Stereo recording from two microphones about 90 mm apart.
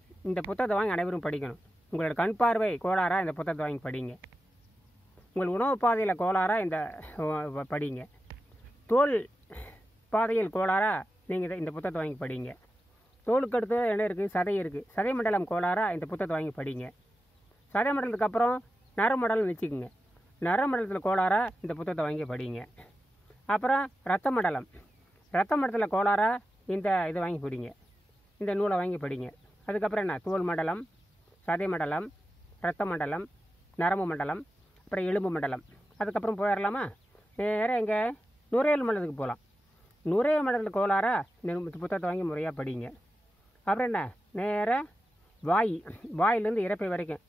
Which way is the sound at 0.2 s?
10° left (ahead or behind).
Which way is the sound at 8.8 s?
15° left (ahead or behind).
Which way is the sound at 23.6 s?
10° left (ahead or behind).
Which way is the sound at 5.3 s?
20° left (ahead or behind).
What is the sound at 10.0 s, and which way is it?
Speech, 15° left (ahead or behind).